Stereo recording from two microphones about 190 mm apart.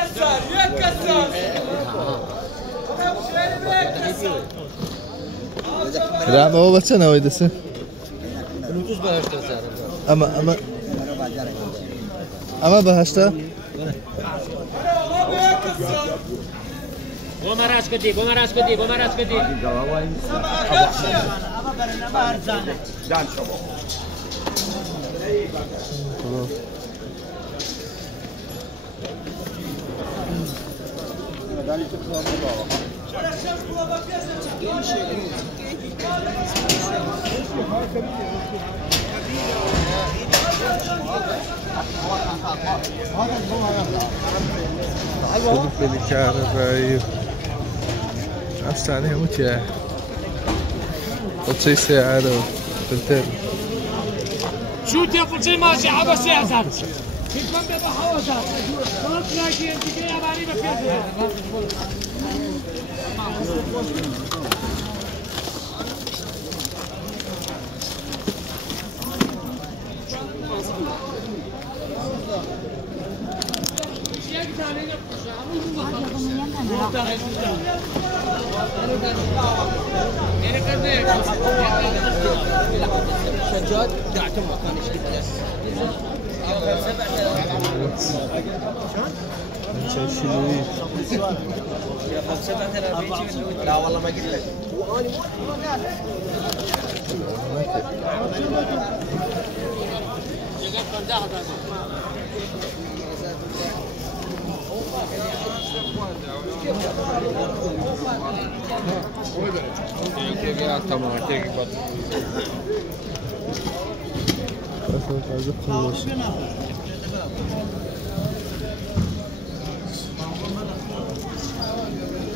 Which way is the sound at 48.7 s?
20° right (ahead or behind).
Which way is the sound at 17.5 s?
55° right (ahead or behind).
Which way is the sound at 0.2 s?
70° right (ahead or behind).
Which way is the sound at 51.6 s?
25° right (ahead or behind).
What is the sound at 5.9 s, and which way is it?
A man's voice, 30° right (ahead or behind).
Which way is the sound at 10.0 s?
45° right (ahead or behind).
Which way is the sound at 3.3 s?
60° right (ahead or behind).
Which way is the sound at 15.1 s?
65° right (ahead or behind).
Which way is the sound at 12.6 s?
40° right (ahead or behind).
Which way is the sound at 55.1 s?
30° left (ahead or behind).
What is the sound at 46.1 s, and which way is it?
Speech, 15° right (ahead or behind).